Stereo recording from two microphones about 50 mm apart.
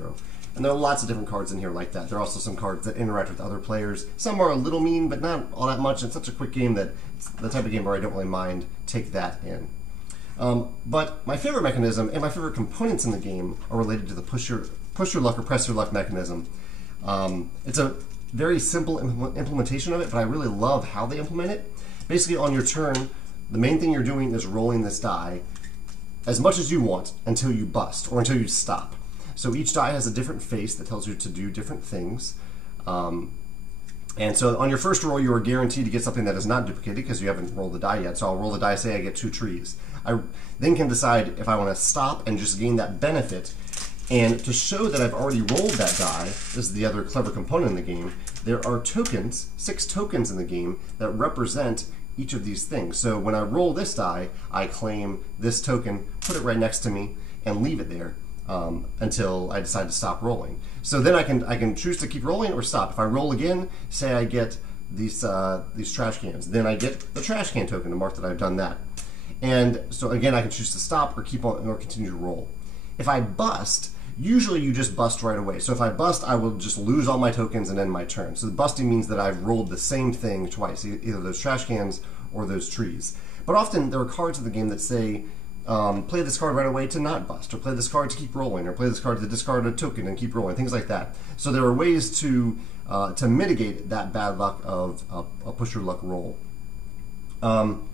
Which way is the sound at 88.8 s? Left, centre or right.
Centre.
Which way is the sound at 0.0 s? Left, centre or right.
Centre.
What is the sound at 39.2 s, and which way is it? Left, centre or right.
Speech, centre.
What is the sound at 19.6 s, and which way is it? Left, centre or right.
Speech, centre.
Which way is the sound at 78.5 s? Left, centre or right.
Centre.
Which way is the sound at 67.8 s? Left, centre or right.
Centre.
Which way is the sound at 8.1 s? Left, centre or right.
Centre.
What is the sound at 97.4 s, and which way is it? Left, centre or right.
Speech, centre.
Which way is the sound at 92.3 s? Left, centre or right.
Centre.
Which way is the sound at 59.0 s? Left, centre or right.
Centre.